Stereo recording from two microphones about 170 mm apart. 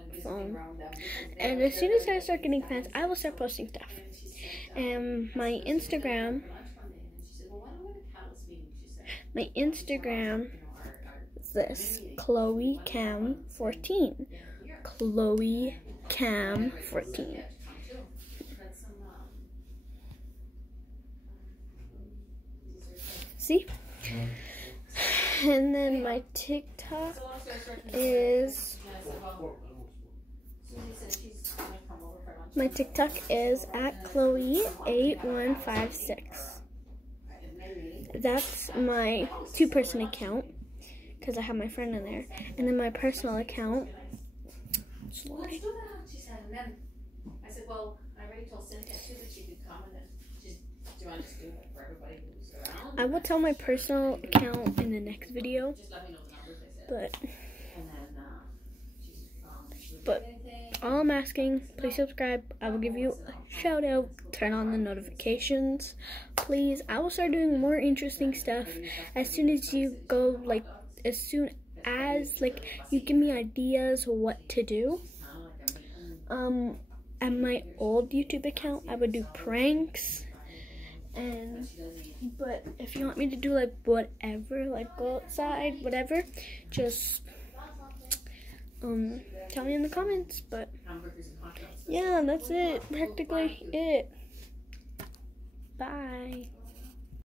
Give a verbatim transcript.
phone. And as soon as I start getting fans, I will start posting stuff. And my Instagram, my Instagram is this, Chloe Cam fourteen. Chloe Cam fourteen. See? And then my TikTok is my TikTok is at Chloe eight one five six. That's my two-person account because I have my friend in there. And then my personal account. I said, well, I already told Cynthia too that she could come and then just do you want to just do it for everybody who's around? I will tell my personal account in the next video. Just let me know the numbers they said. But and then uh, she's um, but all I'm asking, please subscribe. I will give you a shout out. Turn on the notifications, please. I will start doing more interesting stuff as soon as you go, like as soon as like you give me ideas what to do. Um, at my old YouTube account, I would do pranks, and but if you want me to do like whatever, like go outside, whatever, just um tell me in the comments. But yeah, that's it. Practically it. Bye.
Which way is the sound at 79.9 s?
55° right (ahead or behind).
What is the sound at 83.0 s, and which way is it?
A woman's voice, 5° left (ahead or behind).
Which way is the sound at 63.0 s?
15° left (ahead or behind).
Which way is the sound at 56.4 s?
15° left (ahead or behind).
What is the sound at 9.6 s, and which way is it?
A woman's voice, 5° left (ahead or behind).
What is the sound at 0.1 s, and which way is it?
A woman's voice, 5° left (ahead or behind).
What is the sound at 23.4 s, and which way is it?
Speech, 15° left (ahead or behind).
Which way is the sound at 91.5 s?
Centre (ahead or behind).